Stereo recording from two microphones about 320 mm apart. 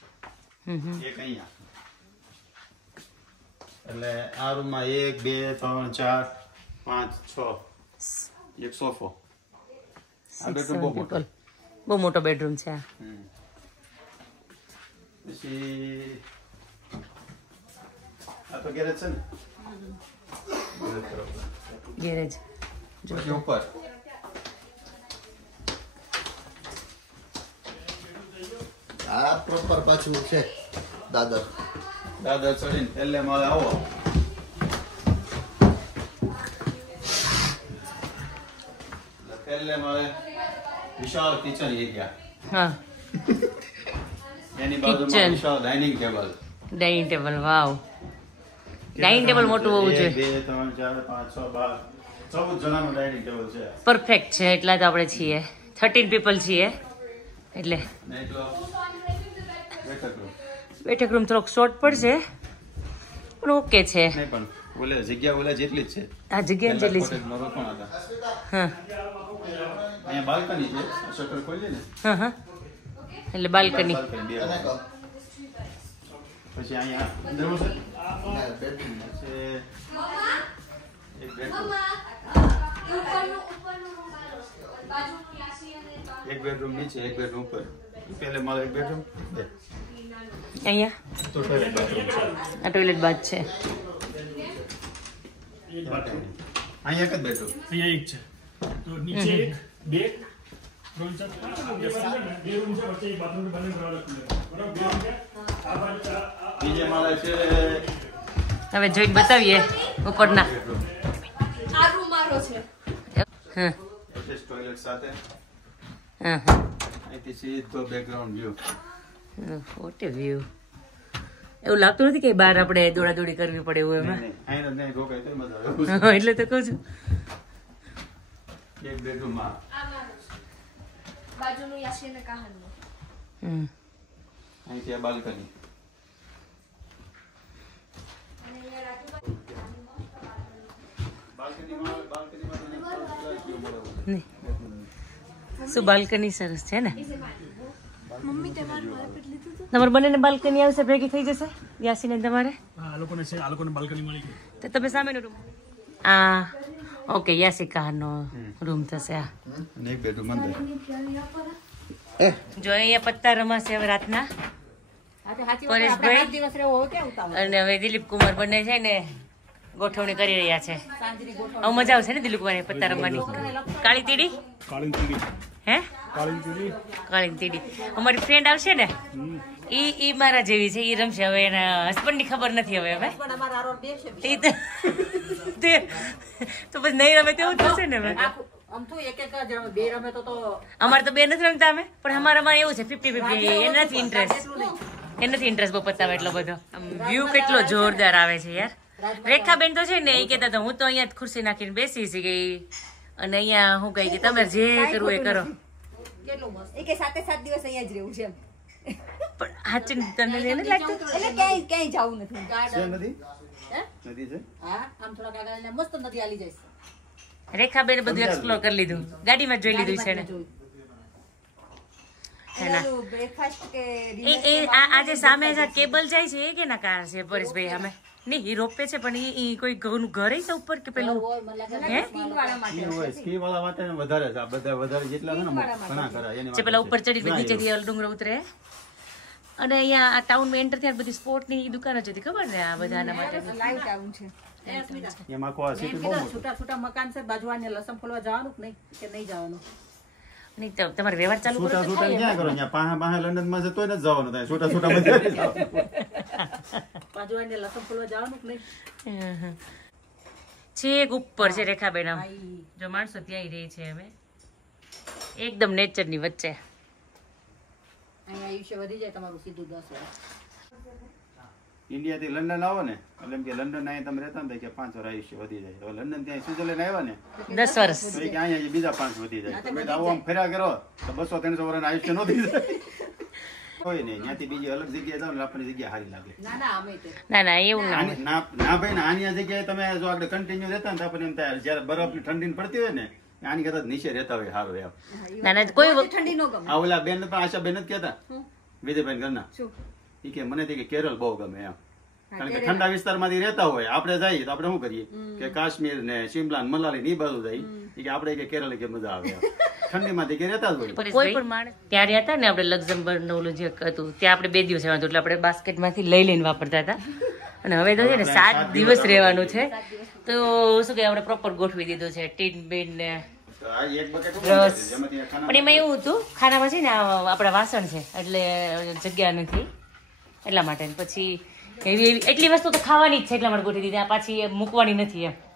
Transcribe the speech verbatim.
એક અહીંયા એટલે આ રૂમમાં એક બે ત્રણ ચાર પાંચ છ એક સોફો આ બેડરૂમ બહુ મોટો બહુ મોટો બેડરૂમ છે આ પછી આ તો ગેરેજ છે ને ગેરેજ જો ઉપર આ પ્રોપર પાછું છે દાદર દાદર ચડીને એટલે મારે આવો એટલે મારે વિશાળ કિચન એરિયા હા એની બાજુમાં વિશાળ ડાઇનિંગ ટેબલ ડાઇનિંગ ટેબલ વાવ ડાઇનિંગ ટેબલ મોટું હોવું જોઈએ બે ત્રણ ચાર પાંચ છ બાર ચૌદ જણાનું ડાઇનિંગ ટેબલ છે પરફેક્ટ છે એટલા જ આપણે છીએ થર્ટીન પીપલ છીએ એટલે બેઠક રૂમ થોડોક શોર્ટ પડશે પણ ઓકે છે પણ બોલે જગ્યા બોલે જેટલી જ છે આ જગ્યા જેટલી છે હા અહીંયા બાલ્કની છે શટર ખોલી ને હા હા એટલે બાલ્કની પછી અહીંયા અંદર છે બેડરૂમ છે એક બેડરૂમ એક બેડરૂમ નીચે એક બેડરૂમ ઉપર પહેલે મારો એક બેડરૂમ અહીંયા તો ટોયલેટ બાથરૂમ છે આ ટોયલેટ બાથ છે અહીંયા એક જ બેડરૂમ અહીંયા એક છે તો નીચે એક બે ત્રણ ચાર પાંચ બે રૂમ છે વચ્ચે બાથરૂમ બને બરાબર બરાબર આ બાજુ બીજે માળે છે હવે જોઈને બતાવીએ ઉપરના આ રૂમ મારો છે હા એટેચ ટોયલેટ સાથે હા હા અહીંથી સીધો બેકગ્રાઉન્ડ વ્યૂ વોટ એ વ્યૂ એવું લાગતું નથી કે બહાર આપણે દોડા દોડી કરવી પડે એવું એમાં એટલે તો કહું છું એક બેડરૂમ માં બાજુનું યાસી ને કહાનનું હમ અહીં ત્યાં બાલ્કની અને અહીંયા રાખી બાલ્કનીમાં બાલ્કનીમાં નહીં શું બાલ્કની સરસ છે ને મમ્મી તમારે માર્કેટ લીધું તો તમારે બંનેને બાલ્કની આવશે ભેગી થઈ જશે યાસીને તમારે હા આ લોકોને છે આ લોકોને બાલ્કની મળી ગઈ તો તમે સામેનો રૂમ આ ઓકે યાસિકાનો રૂમ થશે આ અને એક બેડરૂમ અંદર જો અહીંયા પત્તા રમાશે હવે રાતના પરેશભાઈ અને હવે દિલીપ કુમાર બંને છે ને ગોઠવણી કરી રહ્યા છે. હવે મજા આવશે ને દિલુકવાને પત્તા રમવાની. કાળી તીડી કાળી તીડી હે કાળી તીડી કાળી તીડી અમારી ફ્રેન્ડ આવશે ને ઈ ઈ મારા જેવી છે. ઈ રમશે. હવે એના હસબન્ડ ની ખબર નથી. હવે હવે તો પછી નહીં રમે તેવું થશે ને. અમારે તો બે નથી રમતા અમે, પણ અમારામાં એવું છે ફિફ્ટી ફિફ્ટી. એ નથી ઇન્ટરેસ્ટ એ નથી ઇન્ટરેસ્ટ બહુ પત્તા એટલો બધો. વ્યૂ કેટલો જોરદાર આવે છે યાર. રેખાબેન તો છે ને એ કહેતા હતા હું તો અહીંયા ખુરશી નાખીને બેસી છે ગઈ અને અહીંયા હું કહી કે તમે જે કરવું એ કરો. સાથે સાત દિવસ અહીંયા જ રહેવું છે પણ હાચી તને એને લાગતું એટલે ક્યાંય ક્યાંય જવું નથી. નદી નદી છે હા આમ થોડા કાગળ મસ્ત નદી આલી જાય. રેખાબેન બધું એક્સપ્લોર કરી લીધું. ગાડીમાં જોઈ લીધું છે ને. આજે સામે કેબલ જાય છે એ કેના કાર છે પરેશભાઈ? અમે નહીં એ રોપે છે પણ એ કોઈ ઘરનું ઘર છે ઉપર કે પેલું પેલા ઉપર ચડી નીચેથી ડુંગર ઉતરે. અને અહીંયા આ ટાઉનમાં એન્ટર થયા બધી સ્પોર્ટ ની દુકાનો છે ખબર ને આ બધાના માટે. મકાન છે બાજુવાને લસમ ખોલવા જવાનું નહીં કે નહીં જવાનું? નહીં તો તમારે વ્યવહાર ચાલુ કરો. છોટા છોટા ક્યાં કરો? અહીંયા પાહા પાહા લંડન માં જતો ને જવાનું થાય. છોટા છોટા માં બાજુવાને લસમ ખોલવા જવાનું નહીં. છેક ઉપર છે રેખાબેન. આમ જો માણસો ત્યાં રહી છે. અમે એકદમ નેચર ની વચ્ચે. અહીંયા આયુષ્ય વધી જાય તમારું સીધું દસ વર્ષ. ઇન્ડિયા થી લંડન આવો ને એટલે એમ કે લંડન અહીંયા તમે રહેતા ને કે પાંચ વર્ષ આયુષ્ય વધી જાય. હવે લંડન ત્યાં સ્વિટરલેન્ડ આવ્યા ને દસ વર્ષ કે અહીંયા બીજા પાંચ વધી જાય. તમે આવો આમ ફર્યા કરો તો બસો ત્રણસો વર્ષ આયુષ્ય નો થઈ જાય. કોઈ નહીં ત્યાંથી બીજી અલગ જગ્યાએ જાવ ને આપણી જગ્યા સારી લાગે. ના ના અમે ના ના એવું ના ના ભાઈ ના આની જગ્યાએ તમે જો આગળ કન્ટિન્યુ રહેતા ને તો આપણને એમ થાય જયારે બરફ ઠંડી પડતી હોય ને આની કરતા નીચે રહેતા હોય સારું એમ. ના ના કોઈ ઠંડી નો ગમે. આ ઓલા બેન પણ આશા બેન જ કહેતા વિજયભાઈ ઘરના એ કે મને કે કેરળ બહુ ગમે એમ. કારણ કે ઠંડા વિસ્તારમાંથી રહેતા હોય. આપણે જઈએ તો આપણે શું કરીએ કે કાશ્મીર ને શિમલા ને મનાલી ની બાજુ જઈએ કે આપણે કે કેરળ કે મજા આવે. ઠંડીમાંથી કે રહેતા જ હોય. કોઈ પણ માણસ ત્યારે હતા ને આપણે લક્ઝમબર્ગ નું ઓલું જે હતું ત્યાં આપણે બે દિવસ રહેવાનું એટલે આપણે બાસ્કેટ માંથી લઈ લઈને વાપરતા હતા. અને હવે તો છે ને સાત દિવસ રહેવાનું છે તો શું કે આપણે પ્રોપર ગોઠવી દીધું છે. ટીન બીન ને રસ. પણ એમાં એવું હતું ખાનામાં છે ને આપણા વાસણ છે એટલે જગ્યા નથી એટલા માટે. પછી એવી એટલી વસ્તુ તો ખાવાની જ છે એટલા માટે ગોઠવી દીધી. આ પાછી મૂકવાની નથી એમ.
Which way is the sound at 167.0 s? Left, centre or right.
Centre.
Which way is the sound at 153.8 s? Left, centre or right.
Centre.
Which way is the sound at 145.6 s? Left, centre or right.
Centre.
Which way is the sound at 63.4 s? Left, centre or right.
Centre.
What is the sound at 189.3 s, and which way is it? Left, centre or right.
Speech, centre.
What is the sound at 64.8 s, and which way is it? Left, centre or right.
Speech, left.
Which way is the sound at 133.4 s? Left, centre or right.
Centre.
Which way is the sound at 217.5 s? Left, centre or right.
Centre.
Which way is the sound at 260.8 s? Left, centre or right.
Centre.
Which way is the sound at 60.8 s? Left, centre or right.
Centre.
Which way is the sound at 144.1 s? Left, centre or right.
Centre.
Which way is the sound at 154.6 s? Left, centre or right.
Centre.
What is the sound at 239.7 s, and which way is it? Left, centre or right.
A man's voice, centre.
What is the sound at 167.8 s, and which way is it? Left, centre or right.
Speech, centre.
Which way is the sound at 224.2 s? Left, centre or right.
Centre.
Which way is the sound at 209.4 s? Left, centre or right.
Centre.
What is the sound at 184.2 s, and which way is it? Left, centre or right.
Speech, centre.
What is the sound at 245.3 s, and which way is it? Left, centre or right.
Speech, centre.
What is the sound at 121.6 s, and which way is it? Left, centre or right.
Speech, centre.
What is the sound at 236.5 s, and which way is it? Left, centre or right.
A woman's voice, centre.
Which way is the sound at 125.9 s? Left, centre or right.
Centre.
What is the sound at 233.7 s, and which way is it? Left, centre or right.
A man's voice, centre.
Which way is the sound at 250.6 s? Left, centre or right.
Centre.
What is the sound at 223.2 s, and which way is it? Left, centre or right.
A woman's voice, left.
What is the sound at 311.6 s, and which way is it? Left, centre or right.
A woman's voice, centre.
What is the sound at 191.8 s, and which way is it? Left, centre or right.
A woman's voice, centre.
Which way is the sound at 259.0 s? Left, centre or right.
Centre.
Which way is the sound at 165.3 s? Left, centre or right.
Left.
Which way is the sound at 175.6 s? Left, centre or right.
Centre.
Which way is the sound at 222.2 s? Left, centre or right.
Centre.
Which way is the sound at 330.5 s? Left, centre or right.
Centre.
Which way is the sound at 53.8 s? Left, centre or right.
Centre.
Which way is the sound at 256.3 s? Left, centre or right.
Centre.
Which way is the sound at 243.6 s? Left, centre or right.
Left.